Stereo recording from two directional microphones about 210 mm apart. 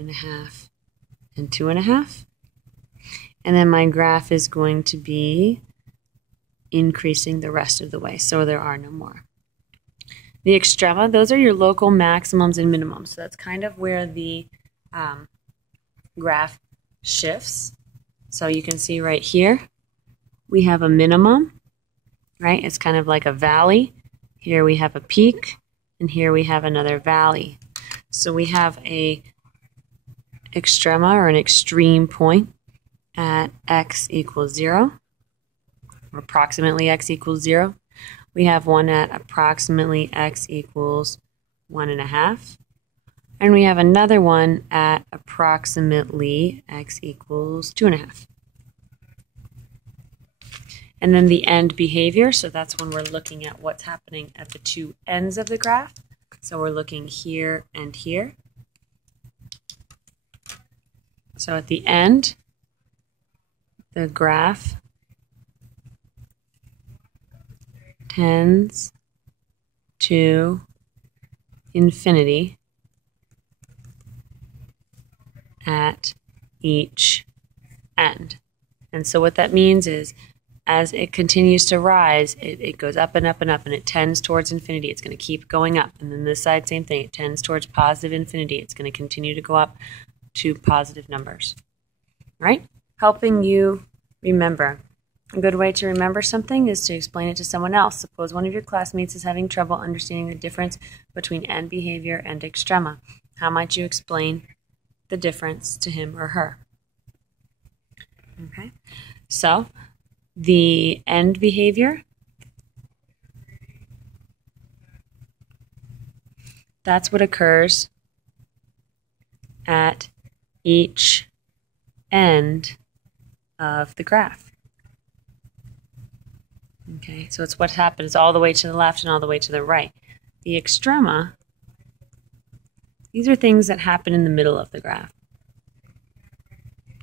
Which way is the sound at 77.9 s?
40° right (ahead or behind).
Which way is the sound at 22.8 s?
40° right (ahead or behind).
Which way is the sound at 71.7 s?
40° right (ahead or behind).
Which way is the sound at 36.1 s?
40° right (ahead or behind).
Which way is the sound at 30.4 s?
35° right (ahead or behind).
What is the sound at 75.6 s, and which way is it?
A woman's voice, 35° right (ahead or behind).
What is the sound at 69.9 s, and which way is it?
A woman's voice, 40° right (ahead or behind).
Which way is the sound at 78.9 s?
40° right (ahead or behind).